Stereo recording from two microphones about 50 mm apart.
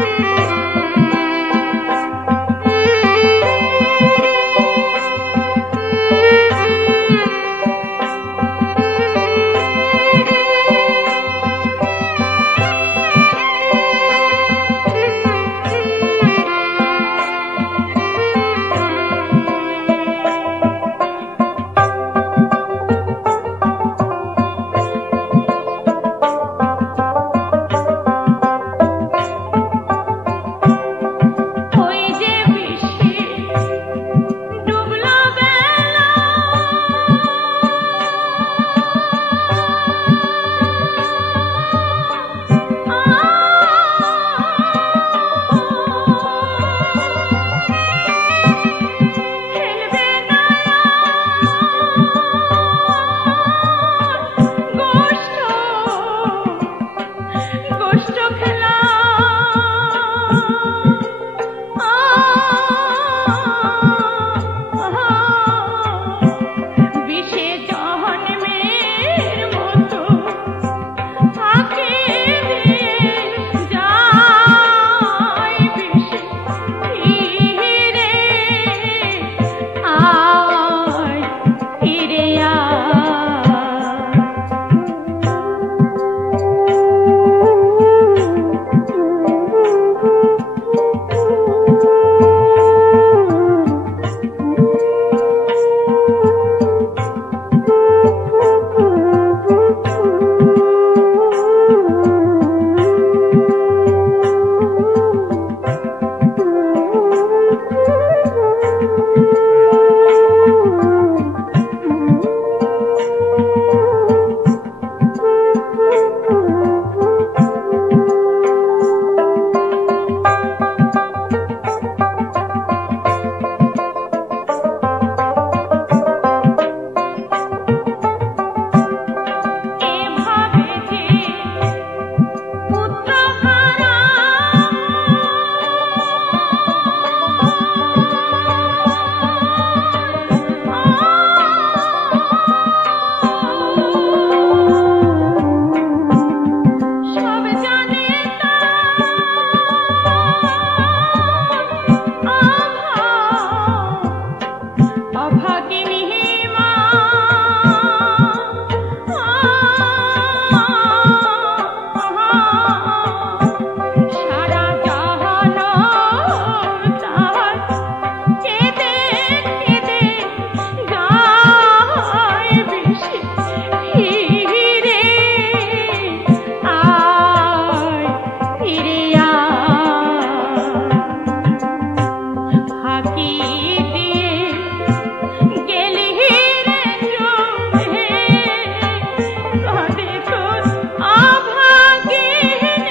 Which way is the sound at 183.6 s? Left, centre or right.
Right.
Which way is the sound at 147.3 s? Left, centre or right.
Right.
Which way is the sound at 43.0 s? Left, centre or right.
Right.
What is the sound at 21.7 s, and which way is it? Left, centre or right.
Music, right.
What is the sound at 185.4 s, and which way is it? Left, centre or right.
Music, right.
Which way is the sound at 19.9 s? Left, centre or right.
Right.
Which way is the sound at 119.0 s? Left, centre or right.
Right.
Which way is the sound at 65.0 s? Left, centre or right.
Right.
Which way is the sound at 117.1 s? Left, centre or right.
Right.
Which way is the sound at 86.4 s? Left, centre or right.
Right.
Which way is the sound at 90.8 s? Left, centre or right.
Right.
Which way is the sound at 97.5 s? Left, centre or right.
Right.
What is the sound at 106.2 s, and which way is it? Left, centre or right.
Music, right.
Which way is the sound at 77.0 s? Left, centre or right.
Right.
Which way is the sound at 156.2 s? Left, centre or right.
Right.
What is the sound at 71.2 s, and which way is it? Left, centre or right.
Music, right.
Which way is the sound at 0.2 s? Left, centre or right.
Right.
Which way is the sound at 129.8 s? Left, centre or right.
Right.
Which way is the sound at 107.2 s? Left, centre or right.
Right.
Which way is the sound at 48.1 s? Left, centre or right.
Right.